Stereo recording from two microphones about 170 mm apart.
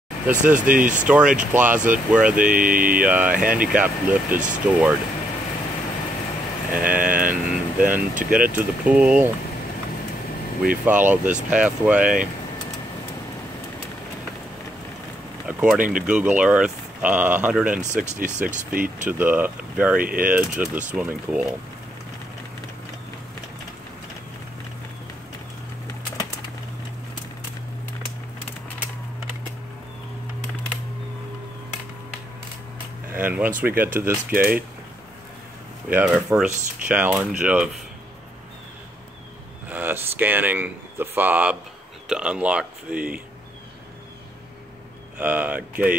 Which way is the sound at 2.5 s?
55° right (ahead or behind).